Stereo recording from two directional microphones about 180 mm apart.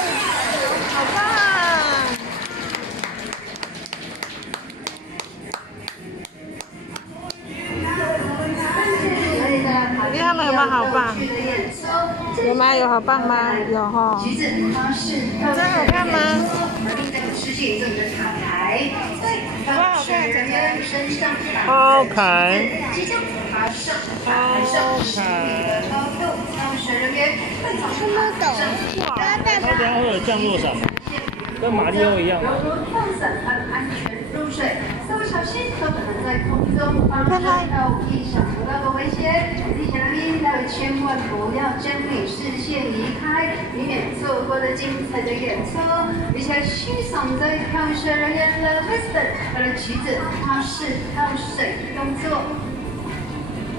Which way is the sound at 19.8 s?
45° right (ahead or behind).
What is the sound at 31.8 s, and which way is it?
A man's voice, 65° right (ahead or behind).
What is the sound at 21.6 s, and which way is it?
Speech, 15° right (ahead or behind).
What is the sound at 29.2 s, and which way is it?
Speech, 45° right (ahead or behind).